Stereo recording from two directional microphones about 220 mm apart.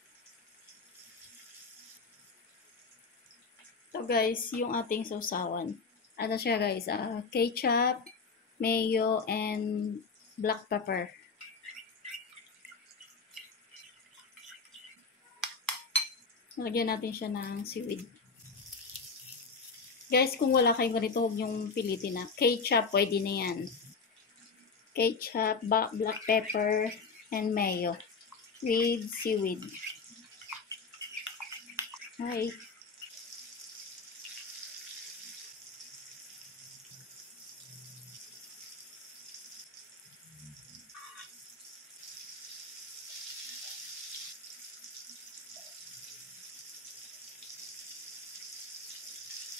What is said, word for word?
So guys, yung ating sausawan. Ano siya guys? Uh, ketchup, mayo, and black pepper. Lagyan natin siya ng seaweed. Guys, kung wala kayong ganito, huwag yung pilitin na. Ketchup, pwede na yan. Ketchup, black pepper, and mayo. With seaweed. Hi.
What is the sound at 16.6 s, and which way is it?
A woman's voice, 45° left (ahead or behind).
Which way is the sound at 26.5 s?
35° left (ahead or behind).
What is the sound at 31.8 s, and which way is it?
Bathtub, 10° right (ahead or behind).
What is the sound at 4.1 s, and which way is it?
A woman's voice, 45° left (ahead or behind).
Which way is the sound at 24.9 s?
45° left (ahead or behind).